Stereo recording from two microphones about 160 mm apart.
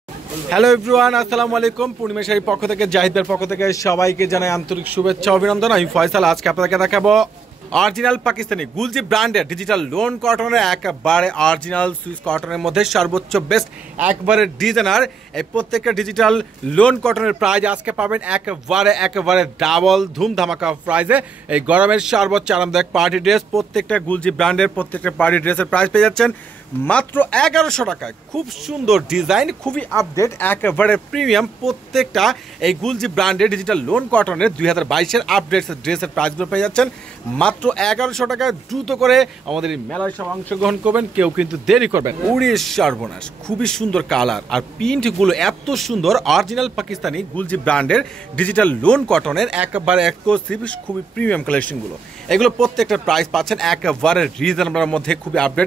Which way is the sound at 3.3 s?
15° left (ahead or behind).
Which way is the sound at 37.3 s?
5° left (ahead or behind).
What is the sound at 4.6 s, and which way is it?
Speech, 10° right (ahead or behind).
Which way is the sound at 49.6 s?
10° right (ahead or behind).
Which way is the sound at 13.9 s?
10° right (ahead or behind).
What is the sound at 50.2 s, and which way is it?
A man's voice, 5° left (ahead or behind).